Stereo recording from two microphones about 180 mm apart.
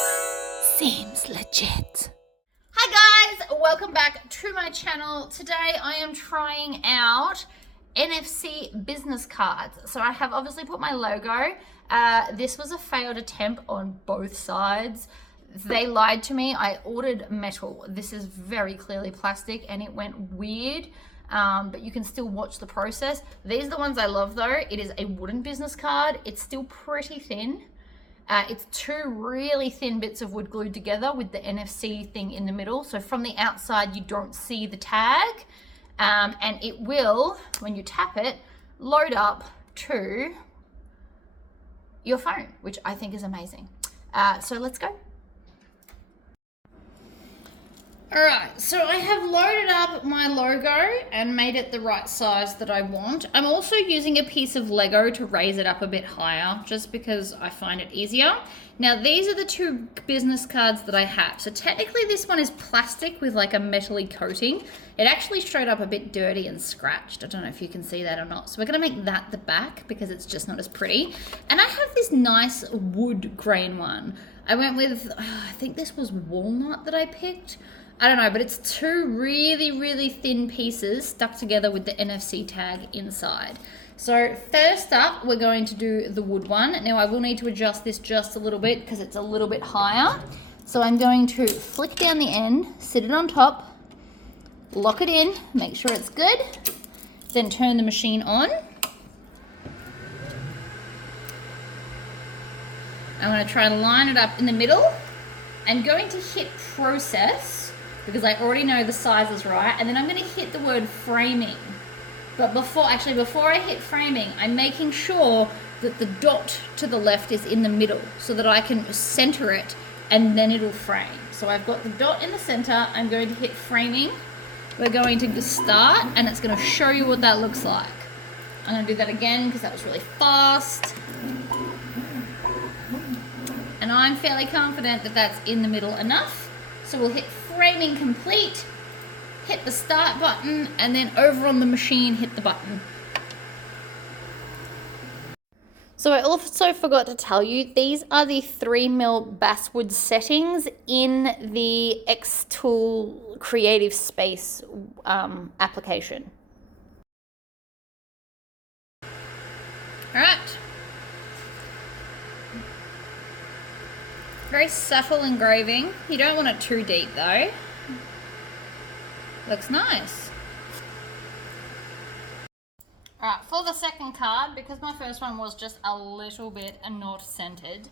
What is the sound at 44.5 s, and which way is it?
A woman's voice, centre (ahead or behind).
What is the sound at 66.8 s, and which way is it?
A woman's voice, 55° left (ahead or behind).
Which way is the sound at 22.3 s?
5° right (ahead or behind).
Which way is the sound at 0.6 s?
35° right (ahead or behind).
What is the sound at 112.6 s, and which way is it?
A woman's voice, 65° left (ahead or behind).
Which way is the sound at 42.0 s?
Centre (ahead or behind).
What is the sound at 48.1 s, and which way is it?
A woman's voice, 55° left (ahead or behind).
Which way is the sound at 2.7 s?
Centre (ahead or behind).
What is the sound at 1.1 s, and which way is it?
Speech, 35° right (ahead or behind).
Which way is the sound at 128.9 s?
65° left (ahead or behind).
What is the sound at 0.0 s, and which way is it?
Music, centre (ahead or behind).